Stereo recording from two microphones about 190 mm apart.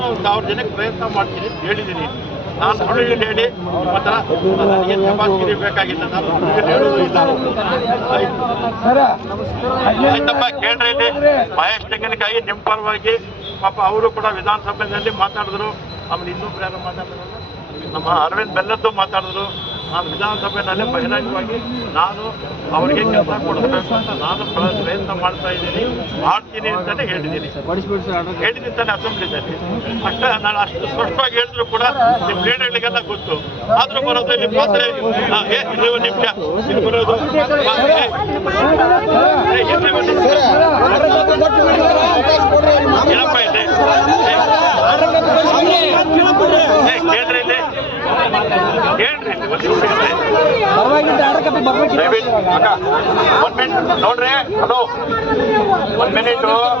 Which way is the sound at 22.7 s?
10° left (ahead or behind).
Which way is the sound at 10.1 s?
5° left (ahead or behind).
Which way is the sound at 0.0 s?
Centre (ahead or behind).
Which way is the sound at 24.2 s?
5° left (ahead or behind).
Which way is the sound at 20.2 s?
10° left (ahead or behind).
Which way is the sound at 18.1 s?
5° left (ahead or behind).